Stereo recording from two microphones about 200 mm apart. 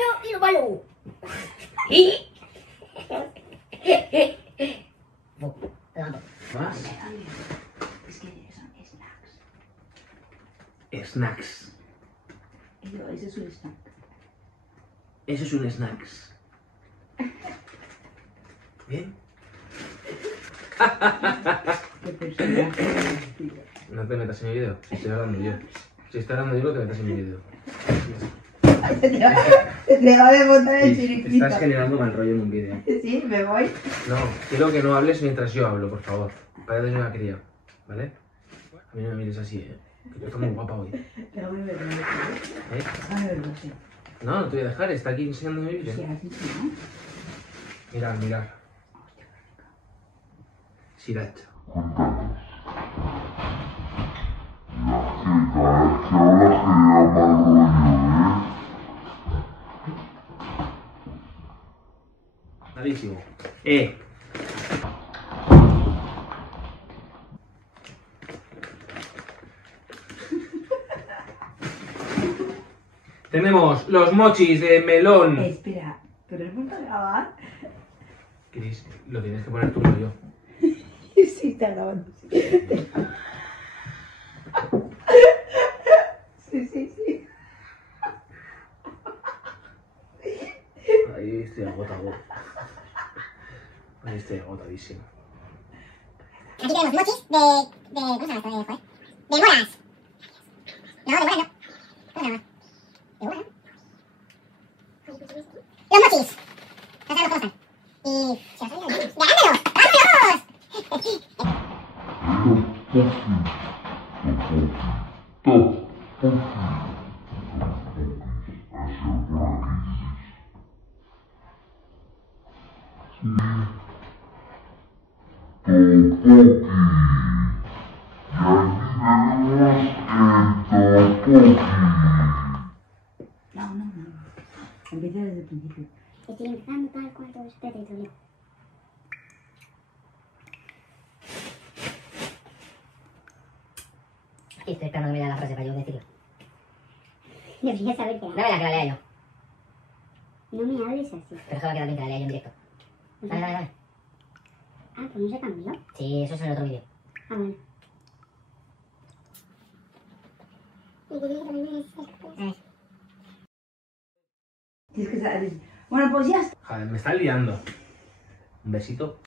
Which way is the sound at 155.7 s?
Centre (ahead or behind).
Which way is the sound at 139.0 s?
Centre (ahead or behind).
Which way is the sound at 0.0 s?
Centre (ahead or behind).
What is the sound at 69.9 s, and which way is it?
Laughter, centre (ahead or behind).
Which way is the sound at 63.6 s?
Centre (ahead or behind).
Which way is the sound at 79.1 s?
Centre (ahead or behind).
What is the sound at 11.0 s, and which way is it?
A man's voice, centre (ahead or behind).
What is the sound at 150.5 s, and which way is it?
A woman's voice, 20° right (ahead or behind).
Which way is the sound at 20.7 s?
5° left (ahead or behind).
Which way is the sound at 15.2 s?
Centre (ahead or behind).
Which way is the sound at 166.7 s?
Centre (ahead or behind).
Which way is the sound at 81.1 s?
25° right (ahead or behind).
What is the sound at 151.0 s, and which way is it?
A woman's voice, centre (ahead or behind).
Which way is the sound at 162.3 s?
Centre (ahead or behind).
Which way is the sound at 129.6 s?
Centre (ahead or behind).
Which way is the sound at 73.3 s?
Centre (ahead or behind).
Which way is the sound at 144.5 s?
Centre (ahead or behind).